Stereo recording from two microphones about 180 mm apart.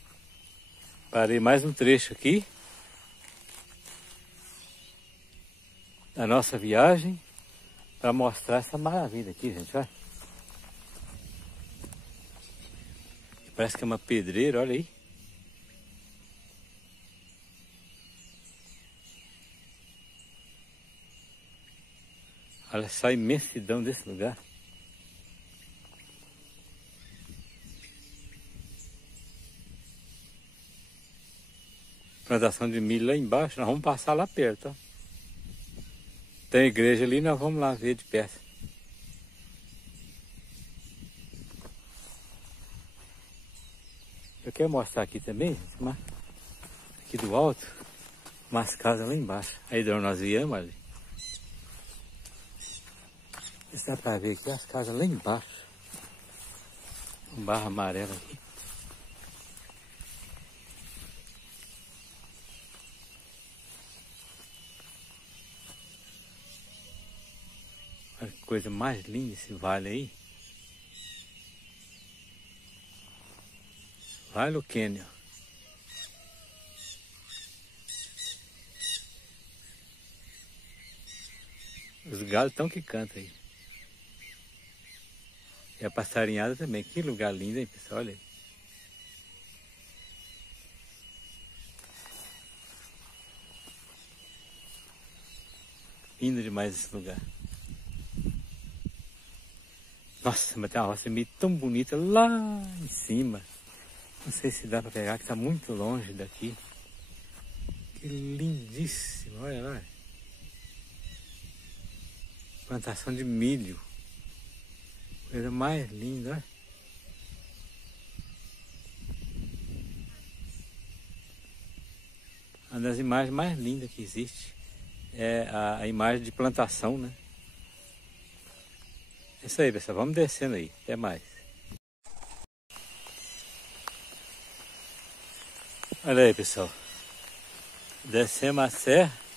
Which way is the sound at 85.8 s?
Centre (ahead or behind).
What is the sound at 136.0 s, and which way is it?
Speech, centre (ahead or behind).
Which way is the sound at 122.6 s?
5° right (ahead or behind).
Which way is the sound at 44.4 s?
10° left (ahead or behind).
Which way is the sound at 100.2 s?
5° left (ahead or behind).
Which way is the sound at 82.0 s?
5° left (ahead or behind).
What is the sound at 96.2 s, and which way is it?
Speech, 5° left (ahead or behind).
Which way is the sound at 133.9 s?
20° right (ahead or behind).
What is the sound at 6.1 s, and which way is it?
Speech, 5° left (ahead or behind).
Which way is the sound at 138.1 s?
Centre (ahead or behind).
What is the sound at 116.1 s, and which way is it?
Speech, 5° right (ahead or behind).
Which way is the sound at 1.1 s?
5° left (ahead or behind).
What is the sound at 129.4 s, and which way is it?
Speech, centre (ahead or behind).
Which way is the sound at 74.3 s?
Centre (ahead or behind).